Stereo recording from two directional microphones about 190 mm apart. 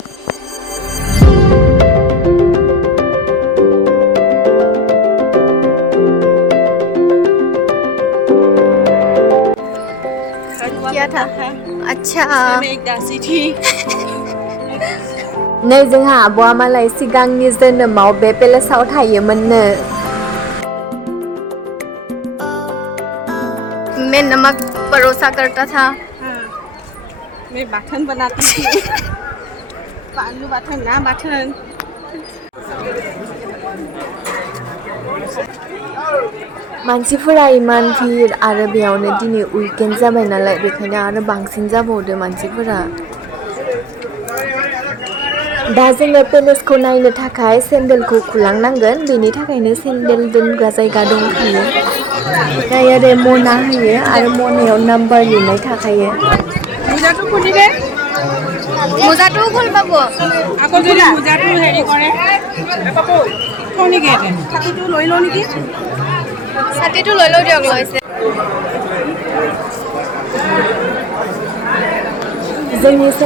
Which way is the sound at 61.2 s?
45° right (ahead or behind).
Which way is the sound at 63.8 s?
40° right (ahead or behind).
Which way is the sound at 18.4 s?
15° right (ahead or behind).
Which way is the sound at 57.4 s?
40° right (ahead or behind).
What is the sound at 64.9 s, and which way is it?
Speech, 10° left (ahead or behind).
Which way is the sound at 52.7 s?
15° right (ahead or behind).